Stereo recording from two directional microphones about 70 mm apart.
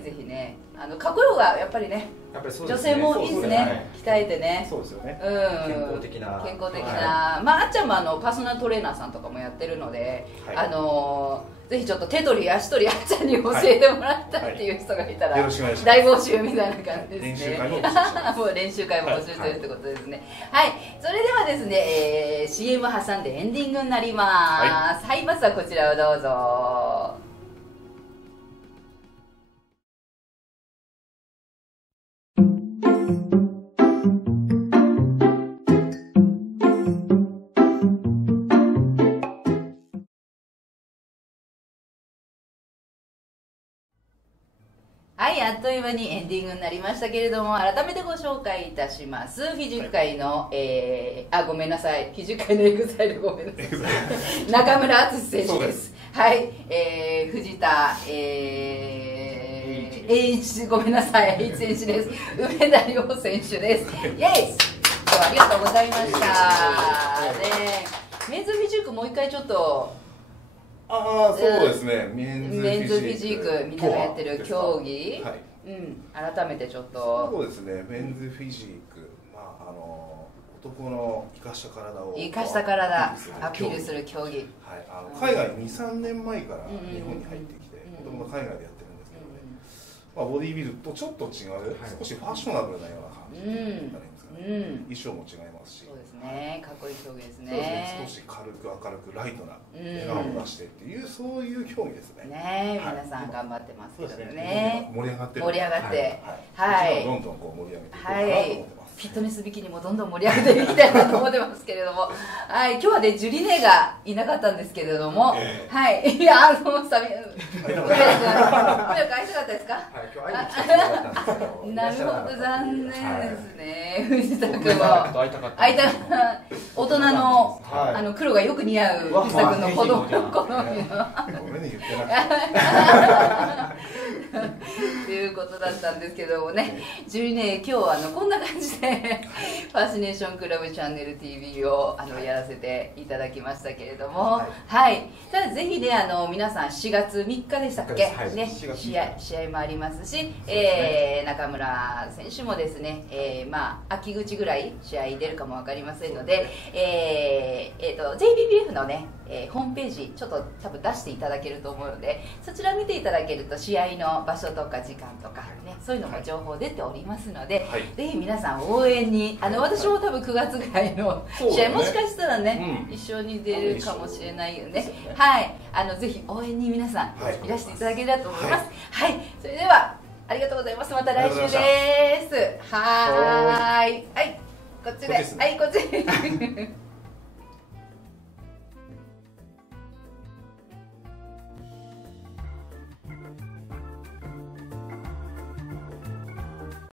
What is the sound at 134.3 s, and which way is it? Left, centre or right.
Chuckle, centre.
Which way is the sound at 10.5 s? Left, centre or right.
Centre.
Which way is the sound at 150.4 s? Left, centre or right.
Centre.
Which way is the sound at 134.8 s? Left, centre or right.
Centre.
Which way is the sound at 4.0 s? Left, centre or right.
Centre.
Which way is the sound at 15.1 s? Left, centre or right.
Centre.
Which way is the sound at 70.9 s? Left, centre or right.
Centre.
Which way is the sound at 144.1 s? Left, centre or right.
Centre.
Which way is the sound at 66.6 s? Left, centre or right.
Centre.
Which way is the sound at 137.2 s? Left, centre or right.
Centre.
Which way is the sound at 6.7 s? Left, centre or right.
Centre.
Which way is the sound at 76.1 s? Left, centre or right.
Centre.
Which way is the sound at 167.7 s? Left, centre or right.
Centre.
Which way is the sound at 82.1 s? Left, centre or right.
Centre.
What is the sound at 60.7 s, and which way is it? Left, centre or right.
A woman's voice, centre.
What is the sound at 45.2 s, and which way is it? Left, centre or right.
A woman's voice, centre.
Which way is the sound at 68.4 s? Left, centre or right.
Centre.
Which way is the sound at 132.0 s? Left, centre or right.
Centre.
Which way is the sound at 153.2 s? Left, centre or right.
Centre.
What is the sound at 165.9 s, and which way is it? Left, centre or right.
A woman's voice, centre.